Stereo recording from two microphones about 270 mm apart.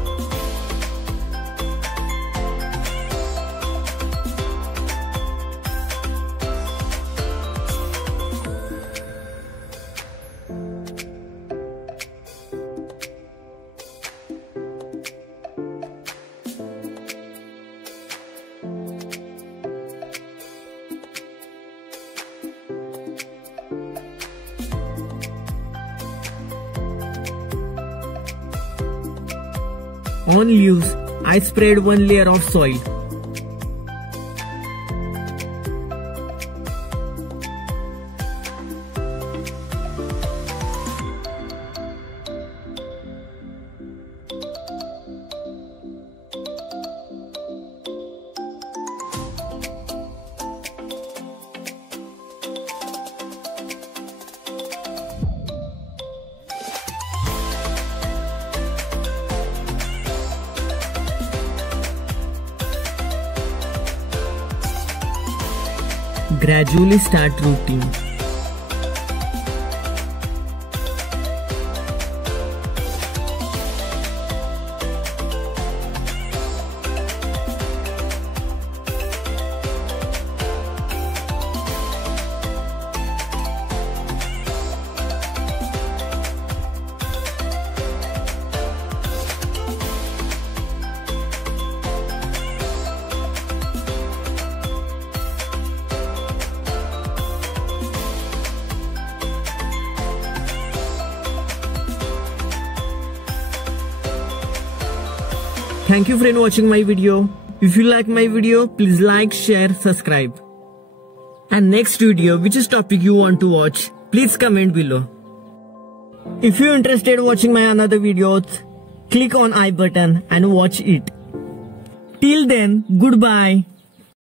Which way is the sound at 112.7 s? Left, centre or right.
Right.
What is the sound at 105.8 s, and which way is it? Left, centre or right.
Speech, right.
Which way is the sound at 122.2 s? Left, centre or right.
Right.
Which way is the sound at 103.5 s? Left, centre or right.
Centre.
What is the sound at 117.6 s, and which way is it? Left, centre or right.
A man's voice, right.